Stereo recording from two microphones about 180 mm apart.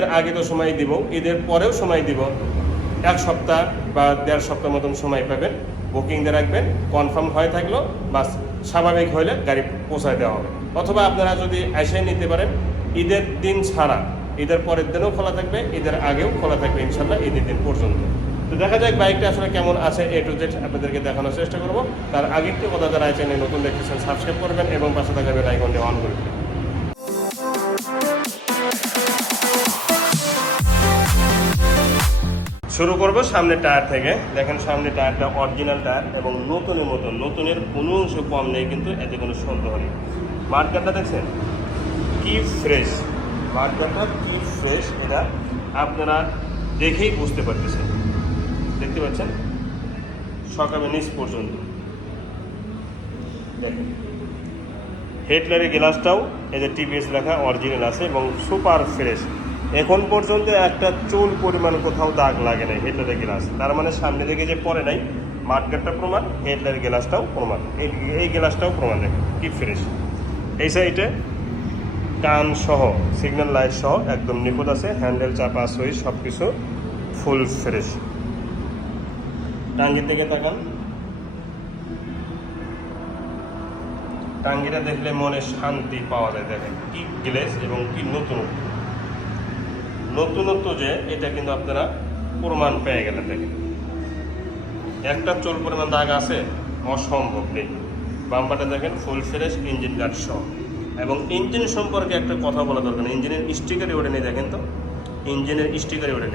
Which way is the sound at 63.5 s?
15° right (ahead or behind).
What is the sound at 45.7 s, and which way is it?
A man's voice, centre (ahead or behind).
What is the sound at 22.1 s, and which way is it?
A man's voice, centre (ahead or behind).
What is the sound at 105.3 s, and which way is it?
A man's voice, centre (ahead or behind).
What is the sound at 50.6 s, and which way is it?
A man's voice, 10° left (ahead or behind).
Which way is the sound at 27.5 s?
Centre (ahead or behind).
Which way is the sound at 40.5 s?
5° right (ahead or behind).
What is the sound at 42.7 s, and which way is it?
Speech, 10° right (ahead or behind).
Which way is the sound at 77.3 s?
10° right (ahead or behind).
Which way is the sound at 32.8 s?
5° right (ahead or behind).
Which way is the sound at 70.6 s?
Centre (ahead or behind).